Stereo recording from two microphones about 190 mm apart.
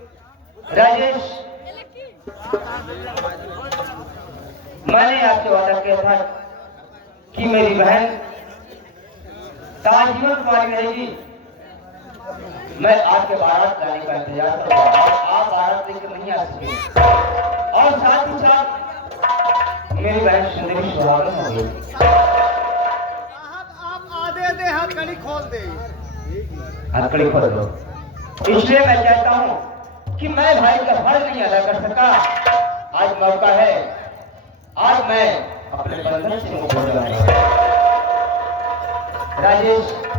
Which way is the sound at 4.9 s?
45° right (ahead or behind).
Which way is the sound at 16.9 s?
40° right (ahead or behind).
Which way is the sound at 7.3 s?
40° right (ahead or behind).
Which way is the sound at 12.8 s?
40° right (ahead or behind).